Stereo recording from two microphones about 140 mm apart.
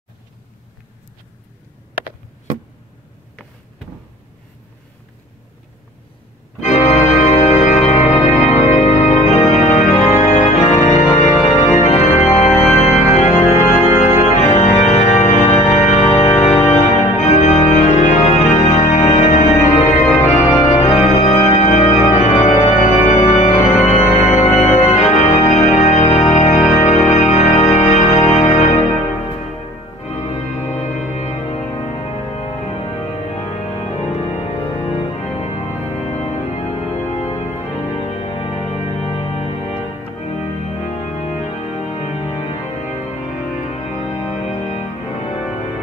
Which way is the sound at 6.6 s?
50° left (ahead or behind).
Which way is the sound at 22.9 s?
50° left (ahead or behind).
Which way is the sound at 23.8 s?
55° left (ahead or behind).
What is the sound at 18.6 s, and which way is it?
Organ, 45° left (ahead or behind).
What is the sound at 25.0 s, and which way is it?
Organ, 50° left (ahead or behind).